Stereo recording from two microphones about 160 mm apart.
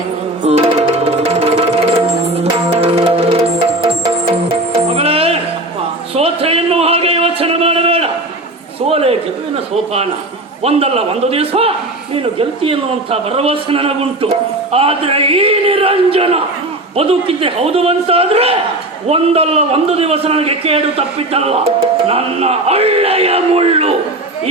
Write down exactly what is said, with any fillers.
ಸೋತ್ರೆ ಎನ್ನುವ ಹಾಗೆ ಯೋಚನೆ ಮಾಡಬೇಡ. ಸೋಲೆ ಗೆಲುವಿನ ಸೋಪಾನ. ಒಂದಲ್ಲ ಒಂದು ದಿವಸ ನೀನು ಗೆಲ್ತಿ ಎನ್ನುವಂಥ ಭರವಸೆ ನನಗುಂಟು. ಆದ್ರೆ ಈ ನಿರಂಜನ ಬದುಕಿದ್ದೆ ಹೌದು ಅಂತಾದ್ರೆ ಒಂದಲ್ಲ ಒಂದು ದಿವಸ ನನಗೆ ಕೇಡು ತಪ್ಪಿದ್ದಲ್ಲ. ನನ್ನ ಒಳ್ಳೆಯ ಮುಳ್ಳು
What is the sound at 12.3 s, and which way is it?
A man's voice, 35° right (ahead or behind).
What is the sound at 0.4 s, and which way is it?
Music, 40° right (ahead or behind).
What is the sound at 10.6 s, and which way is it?
A man's voice, 40° right (ahead or behind).